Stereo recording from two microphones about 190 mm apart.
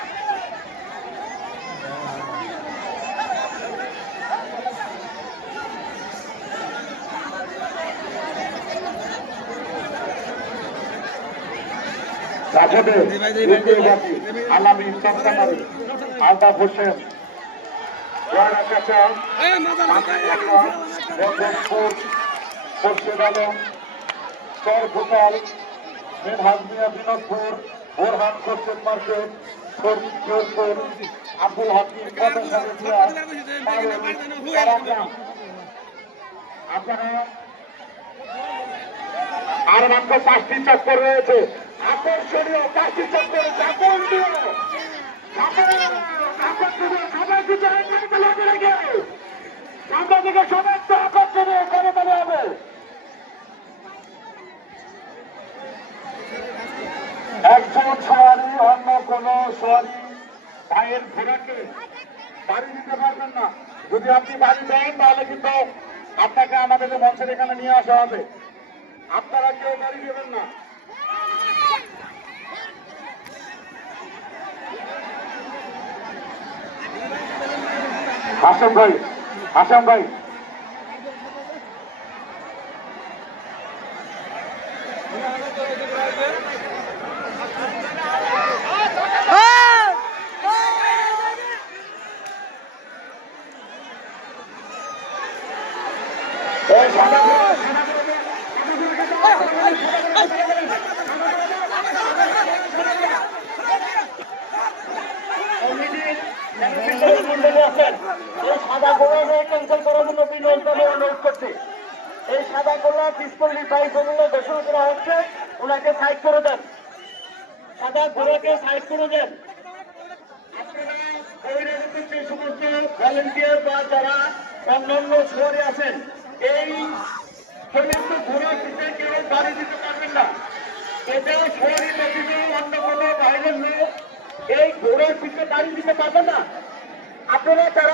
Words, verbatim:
আলামী চট্টগ্রামের আলতাফ হোসেন চরভোকাল মেনহাজমিয়া বিনোদপুর বোরহান কোর্সের মার্কেট ফরিদপুর আব্দুল হাকিম আপনারা আর মাত্র পাঁচটি চক্কর রয়েছে। আকর্ষণীয় পাঁচটি চক্কর আকর্ষণীয় সবাইকে সাংবাদিকের সবাই তো আকর্ষণীয় করে তোলা হবে। একজন সওয়ারি অন্য কোন সওয়ারি ভাইয়ের ঘোড়াকে বাড়ি দিতে পারবেন না। যদি আপনি বাড়ি দেন তাহলে কিন্তু আপনাকে আমাদের মঞ্চের এখানে নিয়ে আসা হবে। আপনারা কেউ বাড়ি দেবেন না। হাসেম ভাই হাসেম ভাই সাদা গোলা ক্যান্সেল করার জন্য বিনয়ভাবে অনুরোধ করছি। এই সাদা গোলা ডিসপ্লে সাইজ অনুযায়ী ঘোষণা করা হচ্ছে, ওনাকে সাইড করে দেন। সাদা গোলাকে সাইড করে দেন। যে সমস্ত ভলেন্টিয়ার বা যারা অন্যান্য শহরে আছেন, এই সমস্ত ঘোড়া দিতে কেউ বাড়ি দিতে পারবেন না। এতে শহরে ব্যতীত অন্য কোনো বাইরের লোক এই ঘোড়ার পিঠে বাড়ি দিতে পারবেন না। আপনারা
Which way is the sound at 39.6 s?
50° left (ahead or behind).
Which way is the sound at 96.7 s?
35° left (ahead or behind).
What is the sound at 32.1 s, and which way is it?
Speech, 55° left (ahead or behind).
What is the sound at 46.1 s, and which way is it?
Chatter, 55° left (ahead or behind).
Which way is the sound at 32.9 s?
45° left (ahead or behind).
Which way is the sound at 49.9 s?
40° left (ahead or behind).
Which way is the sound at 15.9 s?
50° left (ahead or behind).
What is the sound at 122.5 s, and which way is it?
A man's voice, 65° left (ahead or behind).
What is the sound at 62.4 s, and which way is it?
A man's voice, 60° left (ahead or behind).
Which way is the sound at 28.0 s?
25° left (ahead or behind).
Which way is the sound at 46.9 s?
55° left (ahead or behind).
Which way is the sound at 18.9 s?
65° left (ahead or behind).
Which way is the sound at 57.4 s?
20° left (ahead or behind).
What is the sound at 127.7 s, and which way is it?
A man's voice, 60° left (ahead or behind).